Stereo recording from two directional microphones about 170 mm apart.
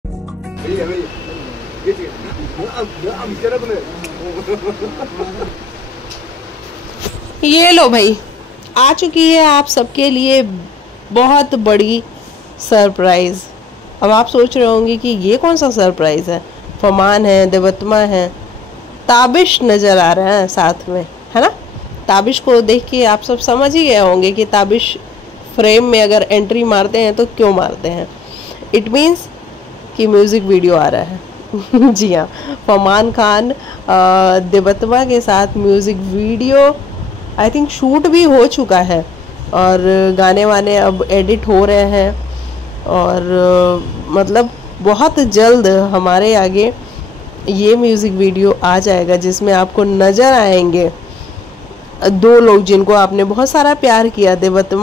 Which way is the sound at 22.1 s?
30° left (ahead or behind).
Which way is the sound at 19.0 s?
25° left (ahead or behind).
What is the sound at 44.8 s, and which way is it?
A woman's voice, 30° left (ahead or behind).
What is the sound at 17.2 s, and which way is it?
Speech, centre (ahead or behind).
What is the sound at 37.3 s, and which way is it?
A woman's voice, 30° left (ahead or behind).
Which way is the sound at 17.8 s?
30° left (ahead or behind).